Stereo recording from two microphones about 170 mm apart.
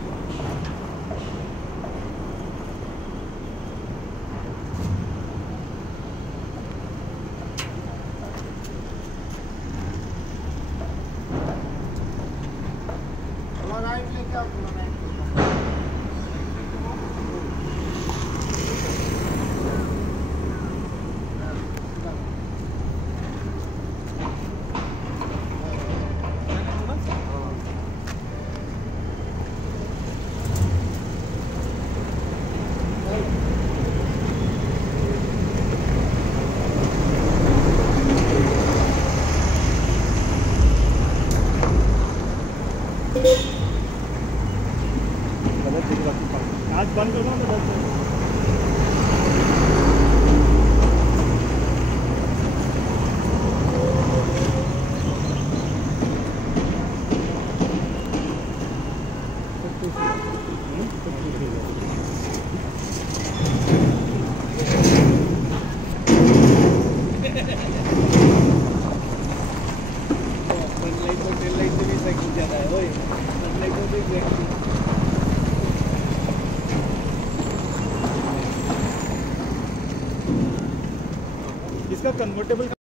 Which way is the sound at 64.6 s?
65° left (ahead or behind).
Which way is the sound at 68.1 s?
50° left (ahead or behind).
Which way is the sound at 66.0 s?
50° left (ahead or behind).